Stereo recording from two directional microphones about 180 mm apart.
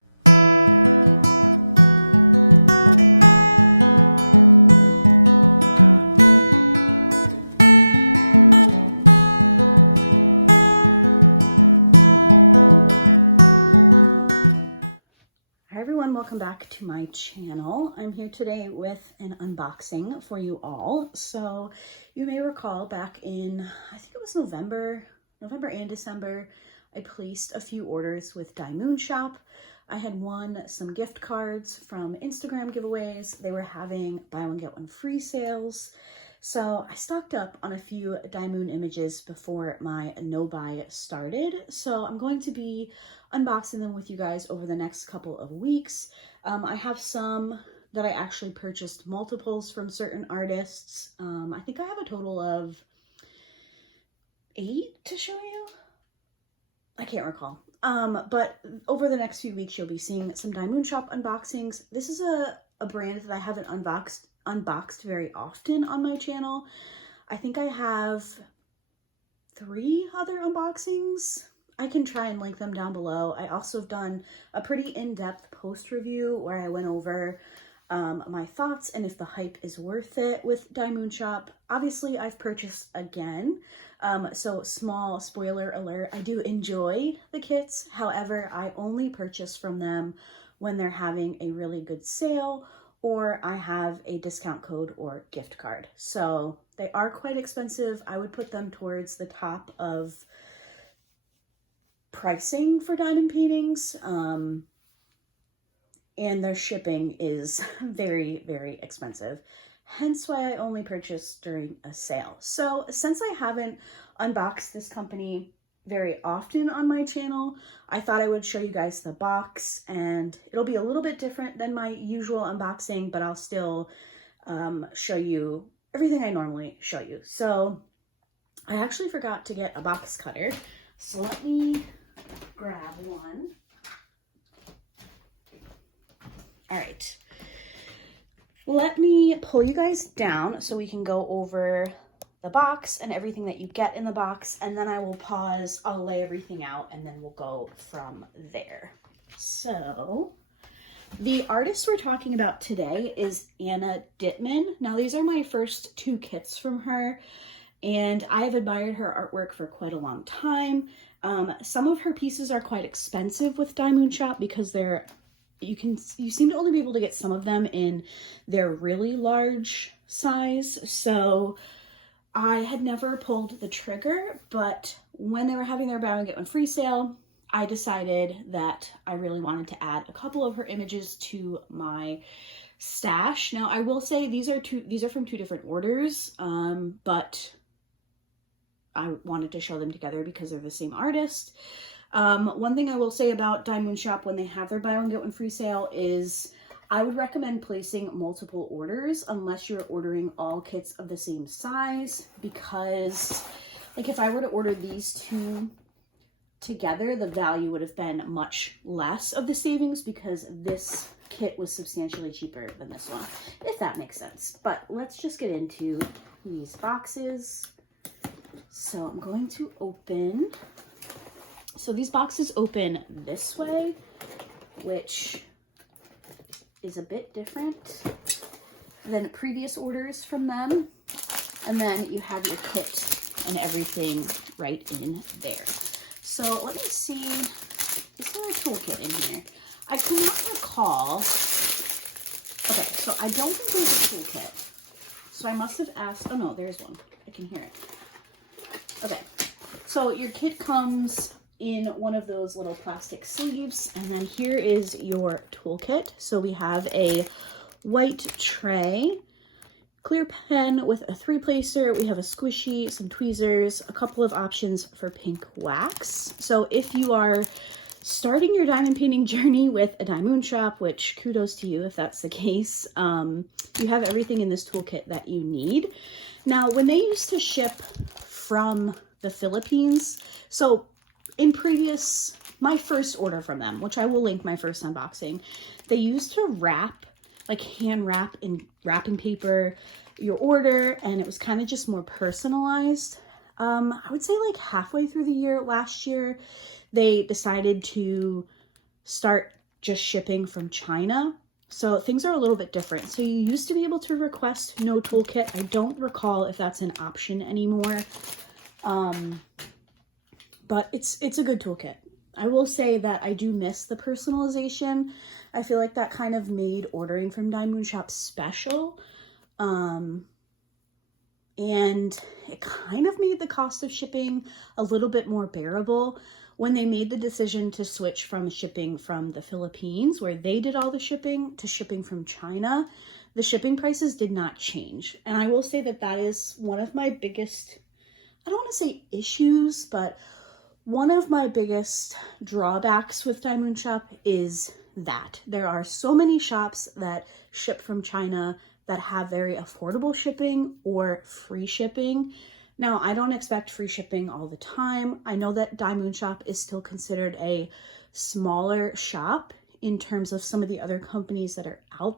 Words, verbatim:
Hi everyone, welcome back to my channel. I'm here today with an unboxing for you all. So you may recall back in, I think it was November, November and December, I placed a few orders with Dai Moon Shop. I had won some gift cards from Instagram giveaways. They were having buy one get one free sales. So I stocked up on a few Dai Moon images before my no buy started. So I'm going to be unboxing them with you guys over the next couple of weeks. Um, I have some that I actually purchased multiples from certain artists. Um, I think I have a total of eight to show you. I can't recall. Um, but over the next few weeks, you'll be seeing some Dai Moon Shop unboxings. This is a, a brand that I haven't unboxed unboxed very often on my channel. I think I have three other unboxings. I can try and link them down below. I also have done a pretty in-depth post review where I went over um, my thoughts and if the hype is worth it with Dai Moon Shop. Obviously, I've purchased again. Um, so small spoiler alert, I do enjoy the kits. However, I only purchase from them when they're having a really good sale or I have a discount code or gift card. So they are quite expensive. I would put them towards the top of pricing for diamond paintings. Um, and their shipping is very, very expensive. Hence why I only purchase during a sale. So since I haven't unboxed this company very often on my channel, I thought I would show you guys the box, and it'll be a little bit different than my usual unboxing, but I'll still um, show you everything I normally show you. So I actually forgot to get a box cutter, so let me grab one. All right, let me pull you guys down so we can go over the box and everything that you get in the box, and then I will pause, I'll lay everything out, and then we'll go from there. So the artist we're talking about today is Anna Dittman. Now these are my first two kits from her, and I have admired her artwork for quite a long time. Um, some of her pieces are quite expensive with Dai Moon Shop because they're, you can, you seem to only be able to get some of them in their really large size. So I had never pulled the trigger, but when they were having their buy one get one free sale, I decided that I really wanted to add a couple of her images to my stash. Now I will say these are two, these are from two different orders, um, but I wanted to show them together because they're the same artist. Um, one thing I will say about Diamond Shop when they have their buy one get one free sale is I would recommend placing multiple orders unless you're ordering all kits of the same size, because like if I were to order these two together, the value would have been much less of the savings because this kit was substantially cheaper than this one, if that makes sense. But let's just get into these boxes. So I'm going to open, so these boxes open this way, which is a bit different than previous orders from them. And then you have your kit and everything right in there. So let me see, is there a toolkit in here? I cannot recall. Okay, so I don't think there's a toolkit. So I must have asked, oh no, there's one. I can hear it. Okay, so your kit comes in one of those little plastic sleeves, and then here is your toolkit. So we have a white tray, clear pen with a three placer, we have a squishy, some tweezers, a couple of options for pink wax. So if you are starting your diamond painting journey with a Diamond Shop, which kudos to you if that's the case, um, you have everything in this toolkit that you need. Now, when they used to ship from the Philippines, so in previous, my first order from them, which I will link my first unboxing, they used to wrap, like hand wrap in wrapping paper, your order, and it was kind of just more personalized. Um, I would say like halfway through the year last year, they decided to start just shipping from China. So things are a little bit different. So you used to be able to request no toolkit. I don't recall if that's an option anymore. Um, but it's, it's a good toolkit. I will say that I do miss the personalization. I feel like that kind of made ordering from Diamond Shop special. Um, and it kind of made the cost of shipping a little bit more bearable when they made the decision to switch from shipping from the Philippines, where they did all the shipping, to shipping from China. The shipping prices did not change. And I will say that that is one of my biggest, I don't want to say issues, but one of my biggest drawbacks with Diamond Shop is that there are so many shops that ship from China that have very affordable shipping or free shipping. Now, I don't expect free shipping all the time. I know that Diamond Shop is still considered a smaller shop in terms of some of the other companies that are out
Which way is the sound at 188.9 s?
30° right (ahead or behind).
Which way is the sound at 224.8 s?
20° right (ahead or behind).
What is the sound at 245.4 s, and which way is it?
Speech, 30° right (ahead or behind).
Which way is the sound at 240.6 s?
30° right (ahead or behind).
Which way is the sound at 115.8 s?
20° right (ahead or behind).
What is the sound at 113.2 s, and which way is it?
A woman's voice, 15° right (ahead or behind).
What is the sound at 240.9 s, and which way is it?
Speech, 20° right (ahead or behind).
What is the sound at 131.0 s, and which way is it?
Speech, 45° right (ahead or behind).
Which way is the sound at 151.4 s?
20° right (ahead or behind).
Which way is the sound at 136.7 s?
40° right (ahead or behind).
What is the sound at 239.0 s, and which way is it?
Speech, centre (ahead or behind).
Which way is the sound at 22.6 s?
15° right (ahead or behind).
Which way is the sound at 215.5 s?
5° right (ahead or behind).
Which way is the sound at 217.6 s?
Centre (ahead or behind).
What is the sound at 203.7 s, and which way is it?
Speech, 30° right (ahead or behind).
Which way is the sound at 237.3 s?
Centre (ahead or behind).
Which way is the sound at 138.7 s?
35° right (ahead or behind).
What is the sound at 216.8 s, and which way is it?
Speech, 15° right (ahead or behind).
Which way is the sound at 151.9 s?
35° right (ahead or behind).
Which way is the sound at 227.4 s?
20° right (ahead or behind).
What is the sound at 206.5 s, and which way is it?
Speech, 30° right (ahead or behind).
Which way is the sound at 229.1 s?
20° right (ahead or behind).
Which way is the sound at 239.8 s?
15° right (ahead or behind).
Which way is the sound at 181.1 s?
35° right (ahead or behind).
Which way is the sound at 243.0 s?
20° right (ahead or behind).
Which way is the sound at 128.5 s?
20° right (ahead or behind).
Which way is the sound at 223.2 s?
25° right (ahead or behind).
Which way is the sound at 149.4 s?
35° right (ahead or behind).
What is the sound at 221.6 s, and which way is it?
Speech, 30° right (ahead or behind).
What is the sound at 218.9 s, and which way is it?
Speech, 20° right (ahead or behind).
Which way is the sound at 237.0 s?
20° right (ahead or behind).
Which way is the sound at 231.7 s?
20° right (ahead or behind).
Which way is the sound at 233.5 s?
30° right (ahead or behind).